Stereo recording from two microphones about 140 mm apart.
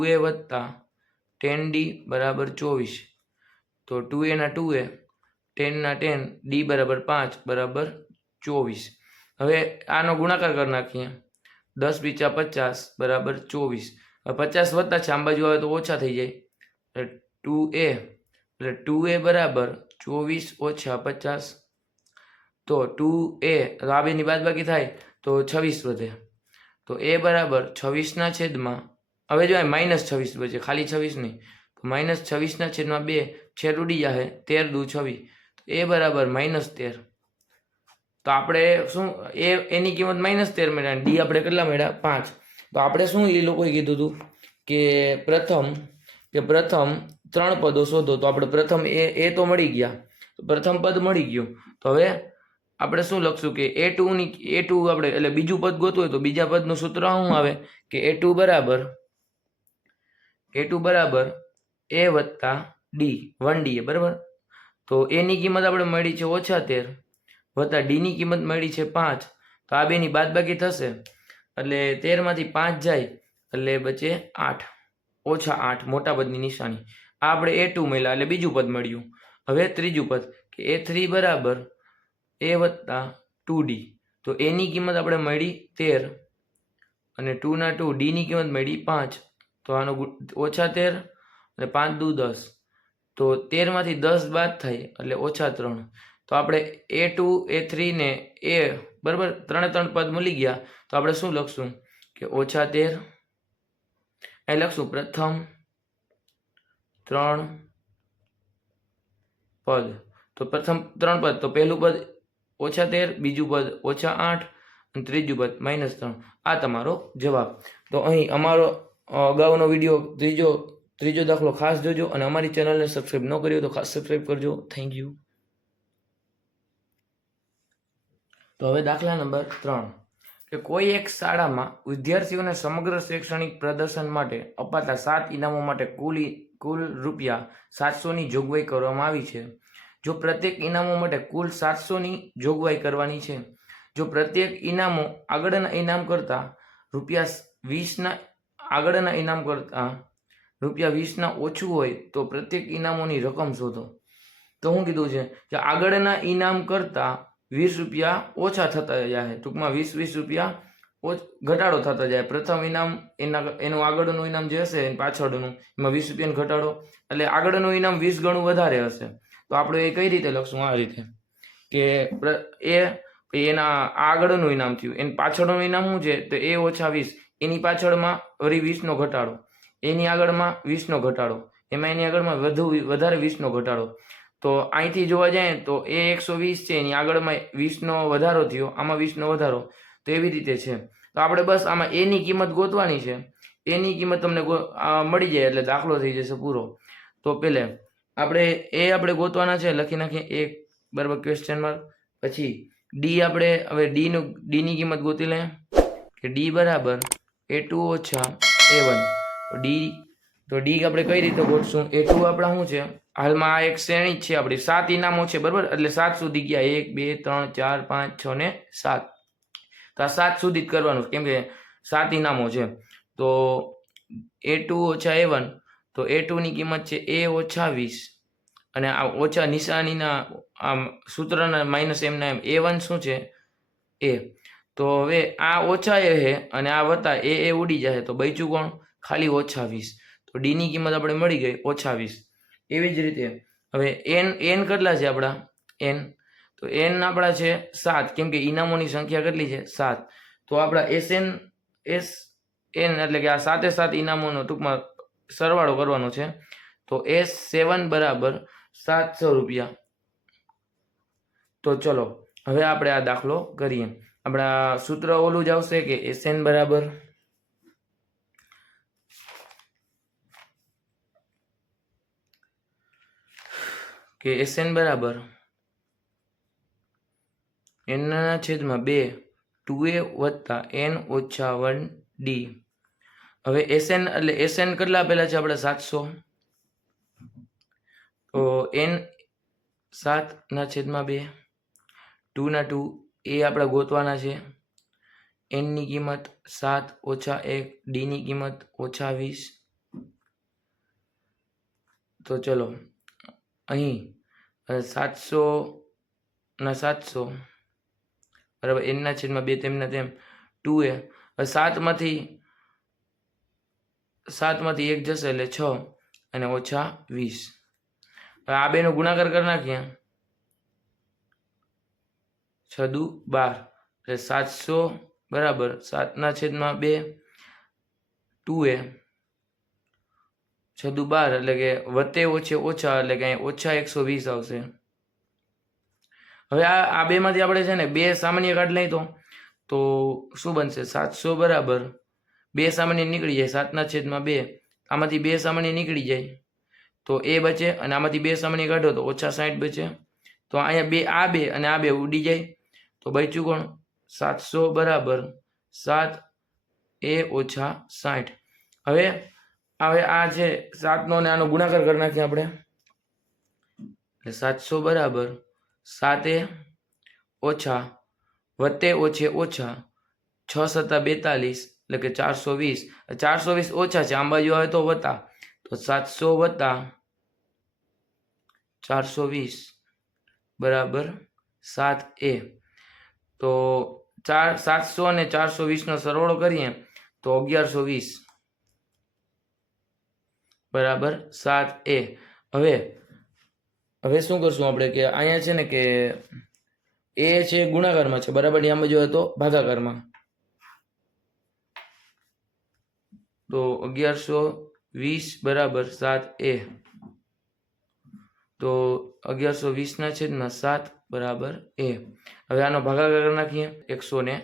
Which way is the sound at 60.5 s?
10° left (ahead or behind).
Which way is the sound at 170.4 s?
45° right (ahead or behind).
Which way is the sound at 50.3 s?
45° right (ahead or behind).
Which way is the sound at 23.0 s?
5° right (ahead or behind).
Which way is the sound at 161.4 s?
20° right (ahead or behind).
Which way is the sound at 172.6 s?
10° right (ahead or behind).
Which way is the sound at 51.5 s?
Centre (ahead or behind).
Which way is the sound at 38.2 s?
5° right (ahead or behind).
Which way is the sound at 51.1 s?
15° right (ahead or behind).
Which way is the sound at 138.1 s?
20° right (ahead or behind).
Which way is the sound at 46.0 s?
35° right (ahead or behind).